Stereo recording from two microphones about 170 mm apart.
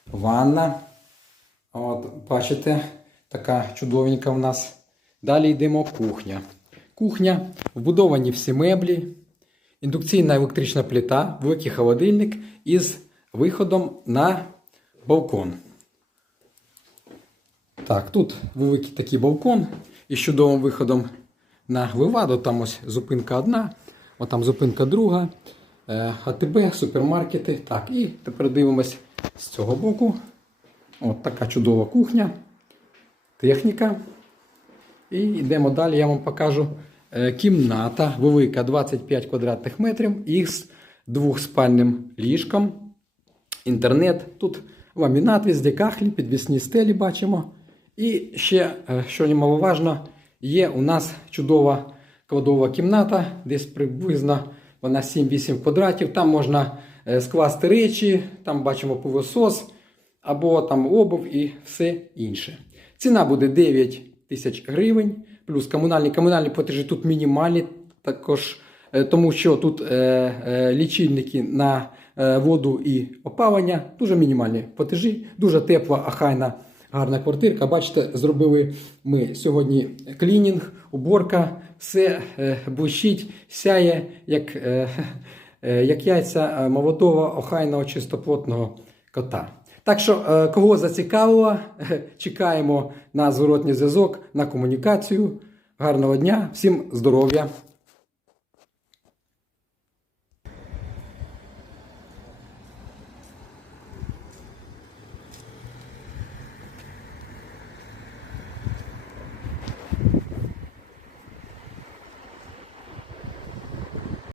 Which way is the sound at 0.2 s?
15° left (ahead or behind).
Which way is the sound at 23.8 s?
20° right (ahead or behind).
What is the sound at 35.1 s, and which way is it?
Speech, 15° right (ahead or behind).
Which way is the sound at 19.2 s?
10° right (ahead or behind).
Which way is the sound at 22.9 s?
5° left (ahead or behind).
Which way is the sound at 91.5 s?
10° right (ahead or behind).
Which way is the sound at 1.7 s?
10° left (ahead or behind).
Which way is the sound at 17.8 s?
25° right (ahead or behind).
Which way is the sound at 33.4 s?
15° right (ahead or behind).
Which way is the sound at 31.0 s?
15° right (ahead or behind).